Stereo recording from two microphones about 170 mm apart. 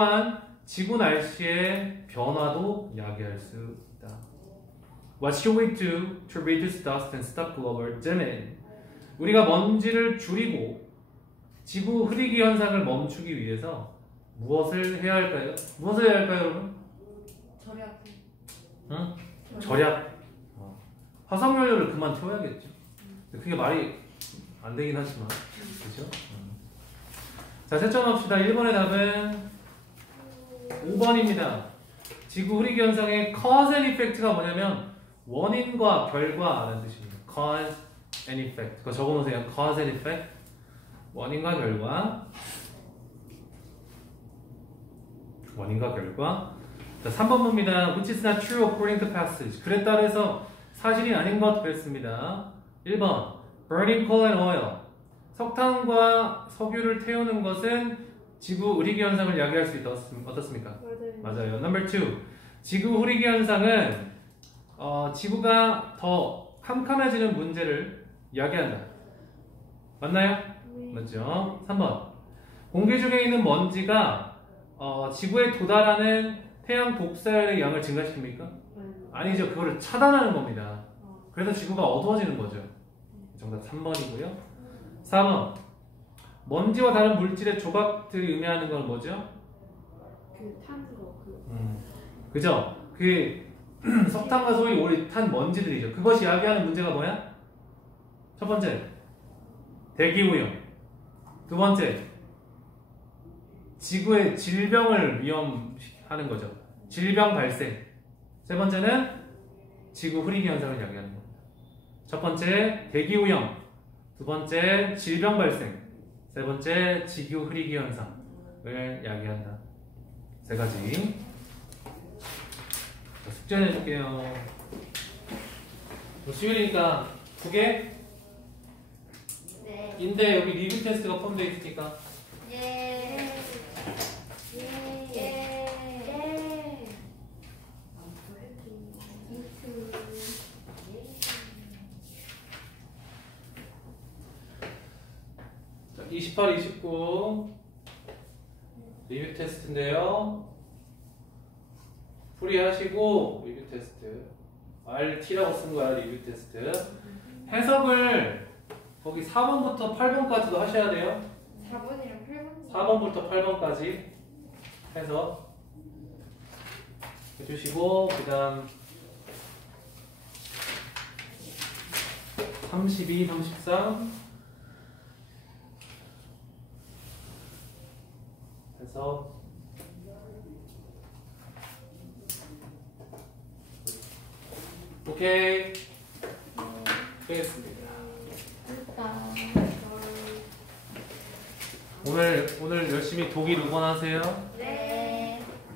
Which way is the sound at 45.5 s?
10° left (ahead or behind).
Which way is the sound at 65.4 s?
10° left (ahead or behind).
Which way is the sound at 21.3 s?
15° left (ahead or behind).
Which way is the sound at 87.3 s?
10° left (ahead or behind).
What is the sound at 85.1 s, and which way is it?
Speech, 10° left (ahead or behind).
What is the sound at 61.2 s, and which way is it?
A man's voice, 10° left (ahead or behind).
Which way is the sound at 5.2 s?
15° left (ahead or behind).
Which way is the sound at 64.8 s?
10° left (ahead or behind).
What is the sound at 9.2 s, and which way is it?
Speech, 10° left (ahead or behind).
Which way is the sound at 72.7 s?
10° left (ahead or behind).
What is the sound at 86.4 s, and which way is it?
Speech, 10° left (ahead or behind).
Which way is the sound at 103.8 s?
15° left (ahead or behind).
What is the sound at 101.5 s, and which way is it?
A man's voice, 15° left (ahead or behind).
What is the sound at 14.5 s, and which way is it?
Speech, 15° left (ahead or behind).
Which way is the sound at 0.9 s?
15° left (ahead or behind).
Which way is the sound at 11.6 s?
15° left (ahead or behind).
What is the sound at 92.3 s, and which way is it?
A man's voice, 15° left (ahead or behind).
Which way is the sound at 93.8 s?
15° left (ahead or behind).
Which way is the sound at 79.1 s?
15° left (ahead or behind).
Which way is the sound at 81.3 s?
10° left (ahead or behind).